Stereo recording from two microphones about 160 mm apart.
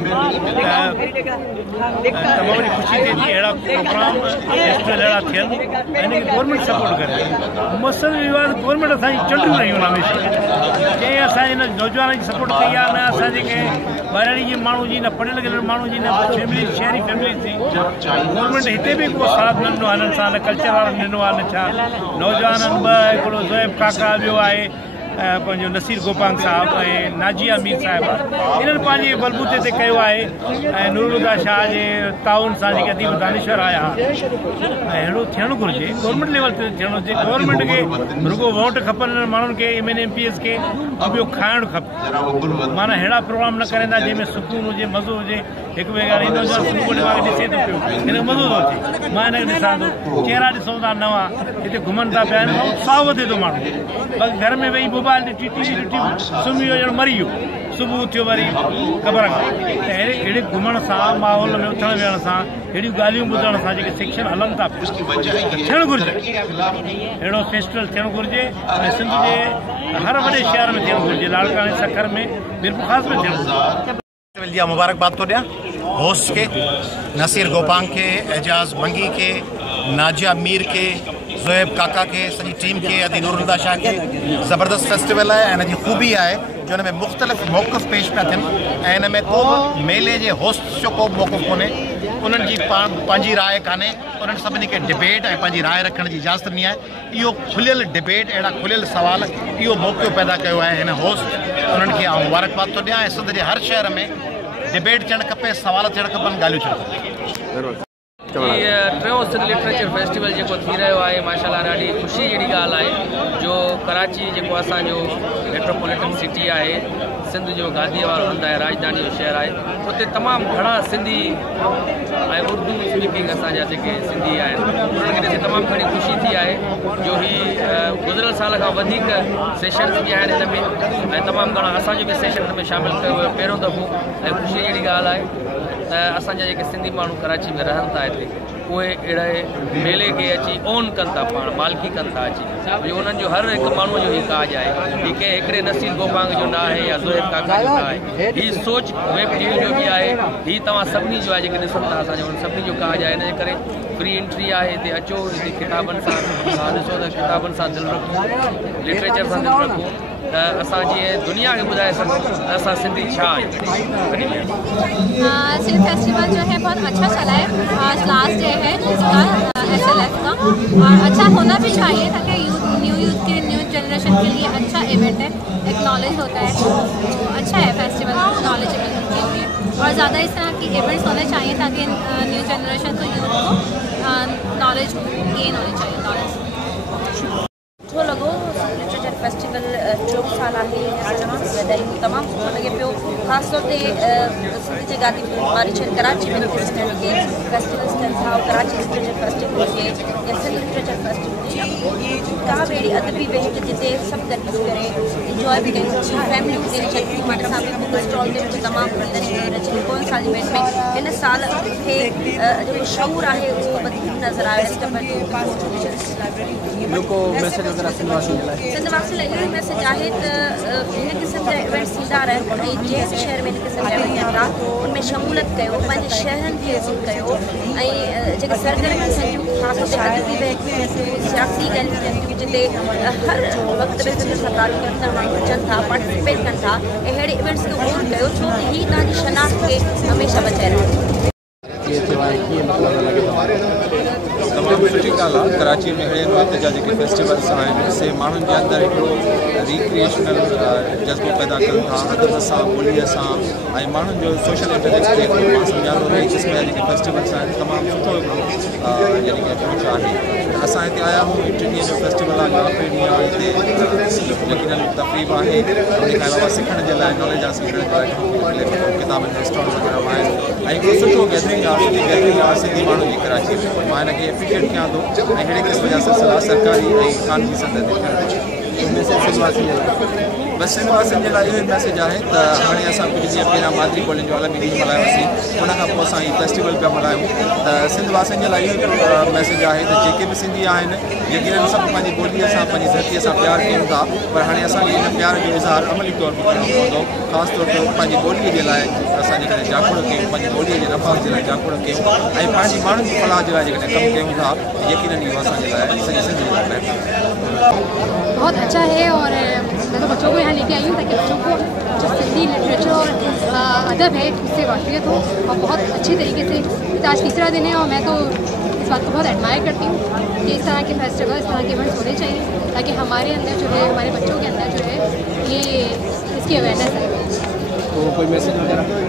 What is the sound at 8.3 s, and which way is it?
Speech, 10° left (ahead or behind).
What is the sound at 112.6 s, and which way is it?
Speech, 10° right (ahead or behind).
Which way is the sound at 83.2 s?
10° left (ahead or behind).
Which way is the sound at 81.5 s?
5° left (ahead or behind).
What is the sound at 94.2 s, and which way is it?
A man's voice, 10° left (ahead or behind).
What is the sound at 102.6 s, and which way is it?
Speech, 10° right (ahead or behind).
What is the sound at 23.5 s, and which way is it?
Speech, 15° left (ahead or behind).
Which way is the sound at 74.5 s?
10° left (ahead or behind).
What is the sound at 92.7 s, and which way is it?
Speech, 15° left (ahead or behind).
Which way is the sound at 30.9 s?
10° right (ahead or behind).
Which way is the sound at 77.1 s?
Centre (ahead or behind).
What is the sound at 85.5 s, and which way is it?
Speech, 10° left (ahead or behind).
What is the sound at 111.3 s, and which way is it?
Speech, 20° right (ahead or behind).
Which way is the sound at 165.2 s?
Centre (ahead or behind).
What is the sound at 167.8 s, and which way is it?
Speech, centre (ahead or behind).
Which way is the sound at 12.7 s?
15° left (ahead or behind).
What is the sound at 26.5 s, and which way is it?
Speech, 15° left (ahead or behind).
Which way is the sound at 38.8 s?
15° left (ahead or behind).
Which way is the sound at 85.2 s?
15° right (ahead or behind).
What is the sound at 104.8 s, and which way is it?
A man's voice, 20° left (ahead or behind).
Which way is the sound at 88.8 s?
20° left (ahead or behind).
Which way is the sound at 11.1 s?
10° left (ahead or behind).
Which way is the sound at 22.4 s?
10° left (ahead or behind).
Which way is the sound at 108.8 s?
10° right (ahead or behind).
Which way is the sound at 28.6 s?
15° left (ahead or behind).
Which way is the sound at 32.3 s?
10° right (ahead or behind).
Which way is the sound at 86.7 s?
10° right (ahead or behind).